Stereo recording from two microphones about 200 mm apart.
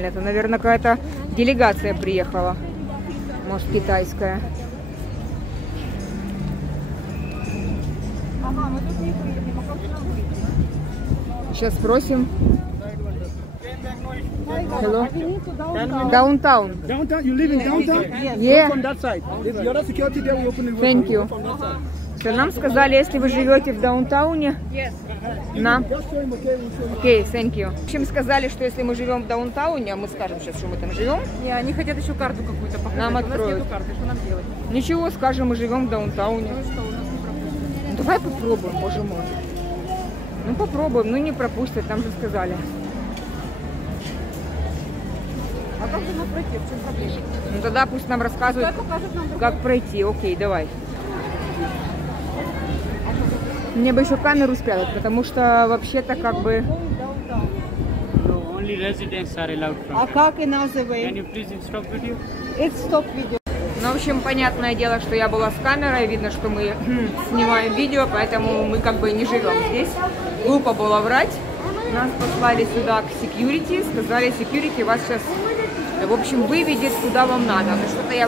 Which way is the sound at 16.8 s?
45° left (ahead or behind).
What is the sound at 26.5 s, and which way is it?
Speech, 30° right (ahead or behind).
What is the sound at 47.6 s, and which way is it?
Speech, centre (ahead or behind).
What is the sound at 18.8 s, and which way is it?
Speech, centre (ahead or behind).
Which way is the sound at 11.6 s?
25° right (ahead or behind).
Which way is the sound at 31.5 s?
10° right (ahead or behind).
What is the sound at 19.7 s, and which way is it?
Speech, 30° right (ahead or behind).